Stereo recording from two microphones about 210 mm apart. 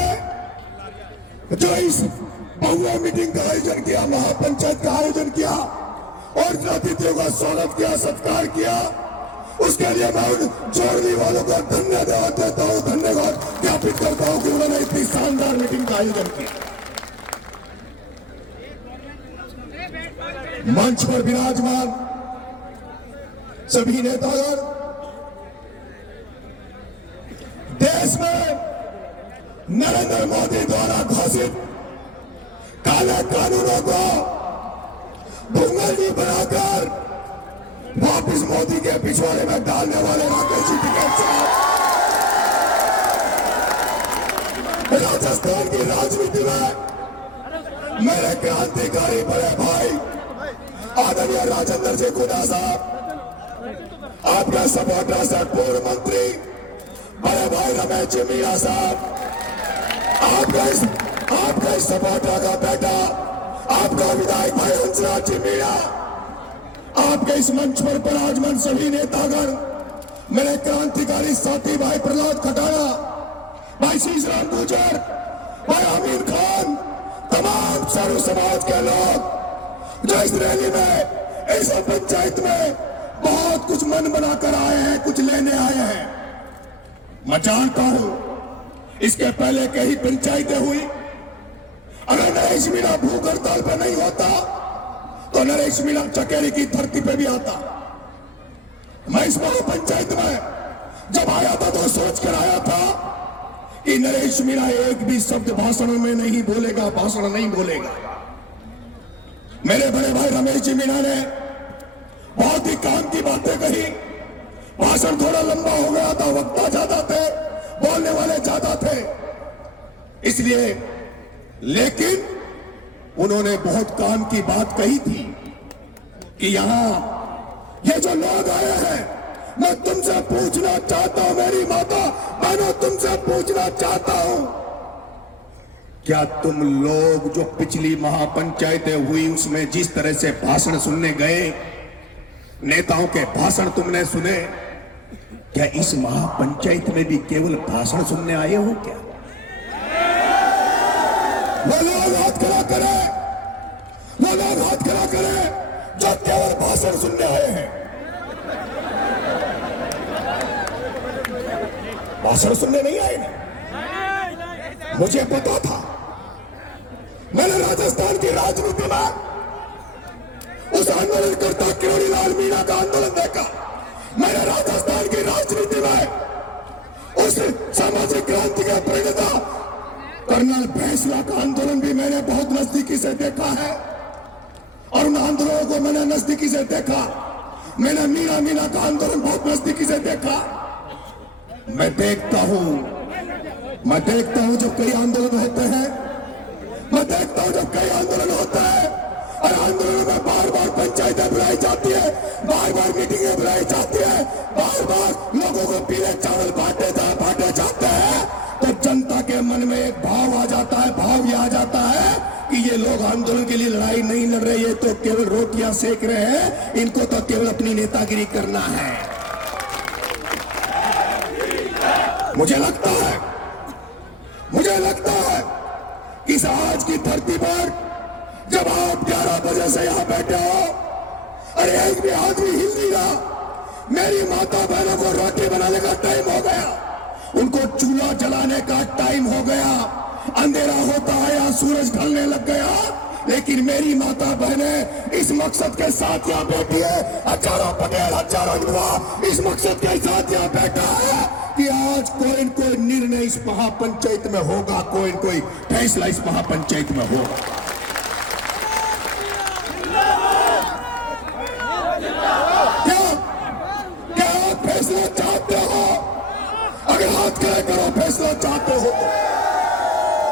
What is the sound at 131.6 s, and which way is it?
Speech, 55° left (ahead or behind).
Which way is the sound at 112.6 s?
25° right (ahead or behind).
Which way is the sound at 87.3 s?
25° right (ahead or behind).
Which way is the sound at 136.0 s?
55° left (ahead or behind).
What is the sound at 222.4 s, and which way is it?
Speech, 55° left (ahead or behind).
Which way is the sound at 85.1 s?
25° right (ahead or behind).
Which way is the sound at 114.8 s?
25° right (ahead or behind).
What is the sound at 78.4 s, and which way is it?
Speech, 25° right (ahead or behind).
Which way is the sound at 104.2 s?
55° left (ahead or behind).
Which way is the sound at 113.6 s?
25° right (ahead or behind).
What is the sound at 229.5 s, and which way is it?
Speech, 60° left (ahead or behind).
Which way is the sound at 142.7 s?
55° left (ahead or behind).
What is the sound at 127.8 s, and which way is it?
A man's voice, 25° right (ahead or behind).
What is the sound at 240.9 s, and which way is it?
Music, 60° left (ahead or behind).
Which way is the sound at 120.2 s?
25° right (ahead or behind).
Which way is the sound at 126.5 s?
55° left (ahead or behind).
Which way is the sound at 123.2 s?
25° right (ahead or behind).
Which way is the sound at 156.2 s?
60° left (ahead or behind).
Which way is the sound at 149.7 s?
40° left (ahead or behind).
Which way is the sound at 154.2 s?
60° left (ahead or behind).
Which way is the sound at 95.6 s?
25° right (ahead or behind).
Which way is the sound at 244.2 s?
60° left (ahead or behind).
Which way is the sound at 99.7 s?
25° right (ahead or behind).